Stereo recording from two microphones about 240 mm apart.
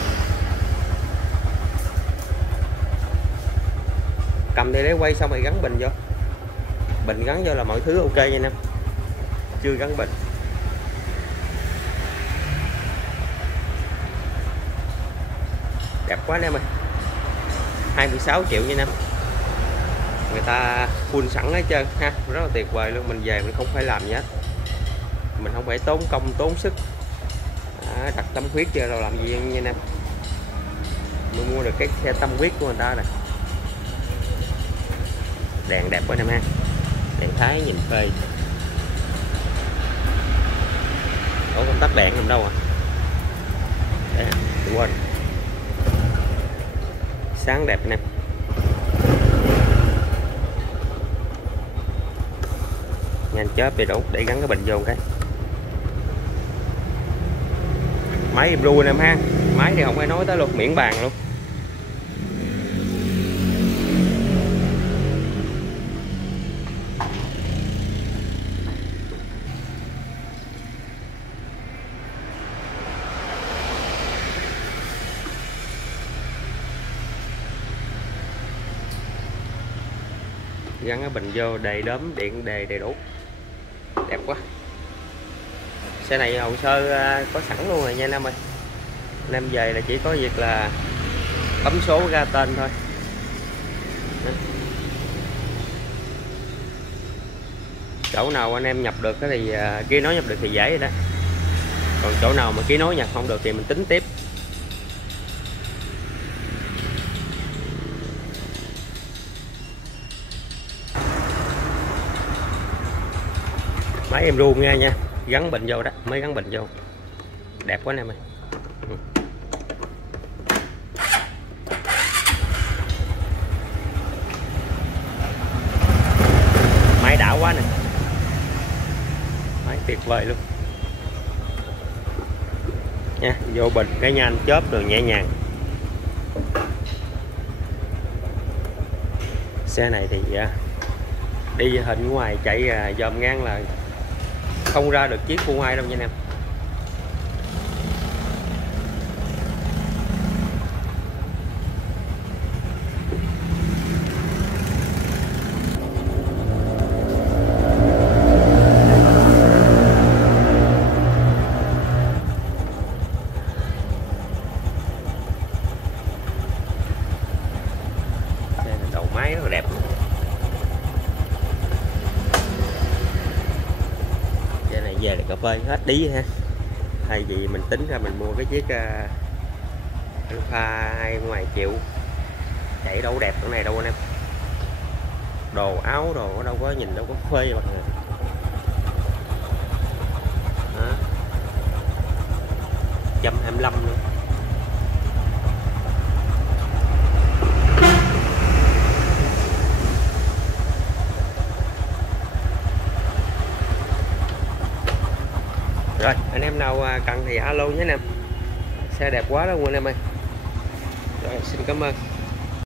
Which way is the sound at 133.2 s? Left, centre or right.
Centre.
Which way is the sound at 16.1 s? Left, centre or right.
Centre.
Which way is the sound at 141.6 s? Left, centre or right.
Centre.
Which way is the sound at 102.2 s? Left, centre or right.
Centre.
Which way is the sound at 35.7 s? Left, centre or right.
Centre.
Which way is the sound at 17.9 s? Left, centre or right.
Centre.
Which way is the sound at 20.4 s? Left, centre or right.
Centre.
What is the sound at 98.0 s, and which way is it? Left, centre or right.
Speech, centre.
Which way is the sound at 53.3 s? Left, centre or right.
Centre.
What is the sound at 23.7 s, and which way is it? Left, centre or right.
Speech, centre.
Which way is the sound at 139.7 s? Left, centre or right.
Centre.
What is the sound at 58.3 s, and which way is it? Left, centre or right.
Speech, centre.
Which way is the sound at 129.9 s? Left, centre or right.
Centre.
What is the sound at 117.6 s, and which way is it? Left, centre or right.
Speech, centre.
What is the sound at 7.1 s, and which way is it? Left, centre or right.
Speech, centre.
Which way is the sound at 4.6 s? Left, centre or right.
Centre.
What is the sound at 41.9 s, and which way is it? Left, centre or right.
Speech, centre.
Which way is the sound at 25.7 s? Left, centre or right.
Centre.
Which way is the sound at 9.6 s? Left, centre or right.
Centre.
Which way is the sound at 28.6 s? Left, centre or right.
Centre.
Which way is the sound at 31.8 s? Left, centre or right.
Centre.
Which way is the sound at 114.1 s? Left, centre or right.
Centre.